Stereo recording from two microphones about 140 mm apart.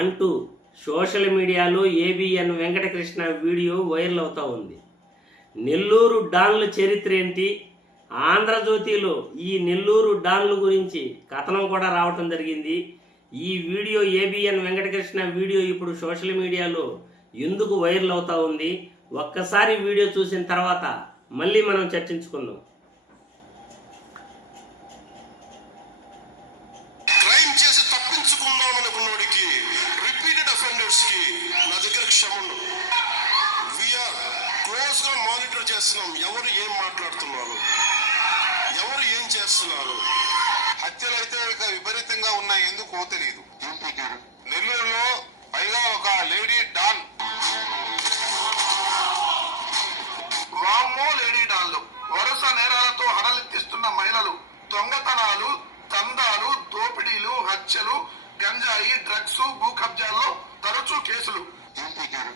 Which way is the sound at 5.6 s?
5° right (ahead or behind).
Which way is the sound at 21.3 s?
5° right (ahead or behind).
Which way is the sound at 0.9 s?
5° right (ahead or behind).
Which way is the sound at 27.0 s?
25° right (ahead or behind).